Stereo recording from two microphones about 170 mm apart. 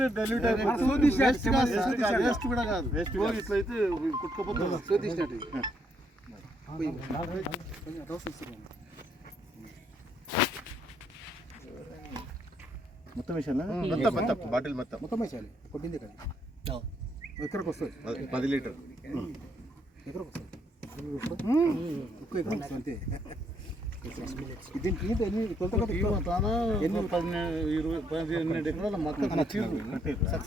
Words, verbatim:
ఇట్లయితే కుట్టుకోపోతుంది. మొత్తం వేసాలా? మొత్తం మొత్తం బాటిల్ మొత్తం మొత్తం వేసాలి. కొట్టింది కదా ఎక్కడికి వస్తుంది? పది లీటర్ ఎక్కడికి వస్తుంది? ఒక్క ఎక్కడ అంతే. దీనికి ఎన్ని పదిహేను ఇరవై పదిహేను ఎకరాల మొత్తం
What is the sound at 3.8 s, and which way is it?
Speech, 20° right (ahead or behind).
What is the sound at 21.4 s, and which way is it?
Speech, 15° left (ahead or behind).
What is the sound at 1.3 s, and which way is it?
Speech, centre (ahead or behind).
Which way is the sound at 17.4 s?
20° left (ahead or behind).